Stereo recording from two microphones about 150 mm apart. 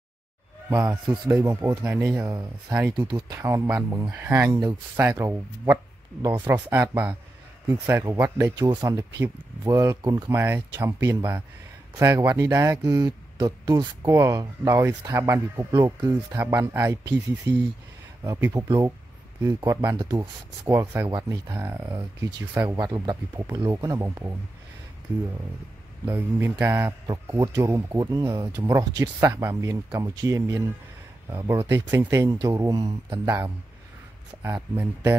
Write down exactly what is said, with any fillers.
Mà suốt đây bằng phố ngày nay sai tu tu town bàn bằng hai được sai cầu vắt đo cross art và cứ sai cầu vắt để chua son the people world con khmer champion và sai cầu vắt ní đá cứ tổ tu score đòiสถาบันพิภพโลกคือสถาบัน ไอ พี ซี ซี พิภพโลกคือกอดบันตัวสกอร์ไซวัตนี่ท่าคือชื่อไซวัตลำดับพิภพโลกก็นะบางคนคือโดยมีการประกวดโจรมประกวดจมรอจิตซะแบบมีกัมพูชีมีบริเตศเซนเซนโจรมตันดามสะอาดเหมือนเต้น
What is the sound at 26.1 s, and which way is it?
Speech, 15° right (ahead or behind).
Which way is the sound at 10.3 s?
15° right (ahead or behind).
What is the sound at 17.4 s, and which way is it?
Speech, 25° right (ahead or behind).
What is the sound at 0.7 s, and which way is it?
Speech, 20° right (ahead or behind).